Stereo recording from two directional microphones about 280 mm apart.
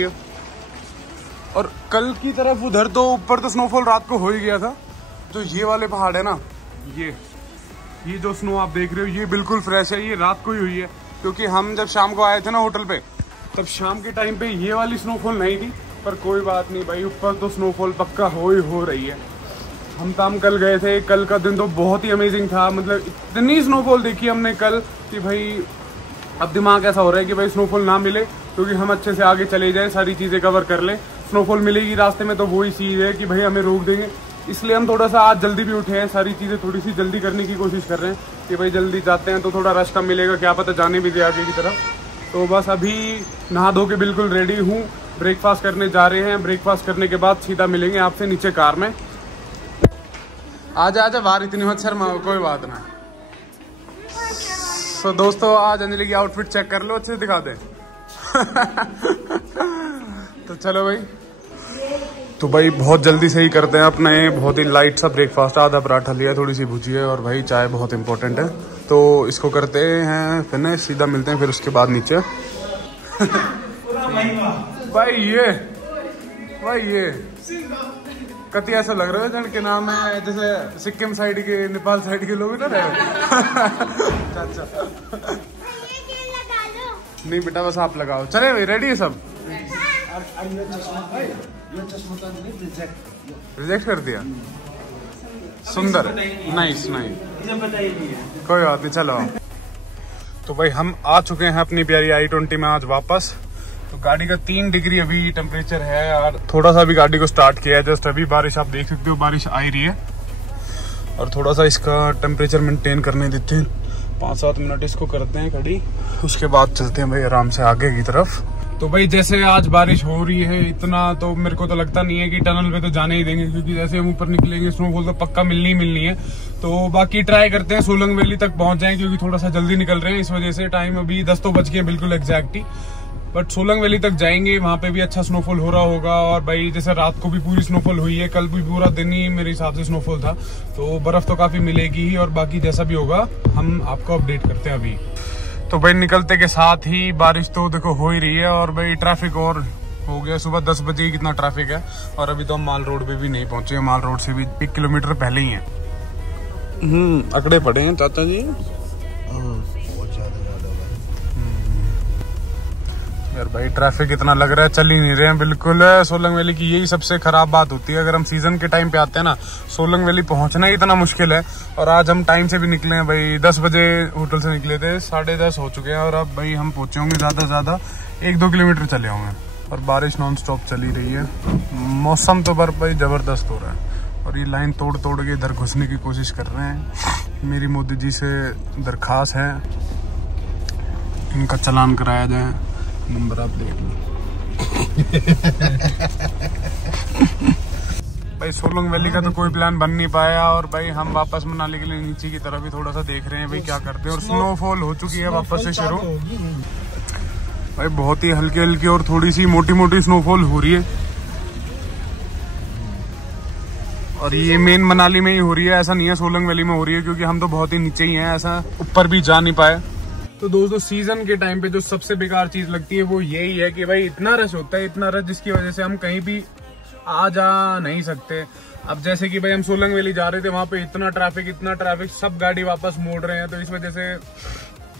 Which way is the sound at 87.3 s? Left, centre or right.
Centre.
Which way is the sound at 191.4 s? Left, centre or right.
Centre.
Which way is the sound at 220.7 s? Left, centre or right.
Centre.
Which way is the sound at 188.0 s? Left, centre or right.
Centre.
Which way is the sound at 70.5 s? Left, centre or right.
Centre.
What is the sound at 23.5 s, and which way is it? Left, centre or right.
Speech, centre.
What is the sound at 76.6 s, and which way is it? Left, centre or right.
A man's voice, centre.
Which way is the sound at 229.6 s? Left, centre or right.
Left.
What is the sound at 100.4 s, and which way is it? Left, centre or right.
A man's voice, centre.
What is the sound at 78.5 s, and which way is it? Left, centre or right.
A man's voice, centre.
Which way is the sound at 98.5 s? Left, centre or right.
Centre.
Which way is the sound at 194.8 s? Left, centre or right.
Left.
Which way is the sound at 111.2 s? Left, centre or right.
Centre.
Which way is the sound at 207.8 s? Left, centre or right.
Centre.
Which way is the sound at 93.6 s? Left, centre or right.
Centre.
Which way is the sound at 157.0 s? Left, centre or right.
Left.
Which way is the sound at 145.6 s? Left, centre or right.
Centre.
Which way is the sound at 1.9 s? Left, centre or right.
Centre.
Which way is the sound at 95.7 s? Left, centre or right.
Centre.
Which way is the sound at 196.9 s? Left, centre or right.
Centre.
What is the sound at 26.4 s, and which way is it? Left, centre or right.
A man's voice, centre.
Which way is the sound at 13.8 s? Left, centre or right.
Centre.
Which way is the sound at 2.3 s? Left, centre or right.
Left.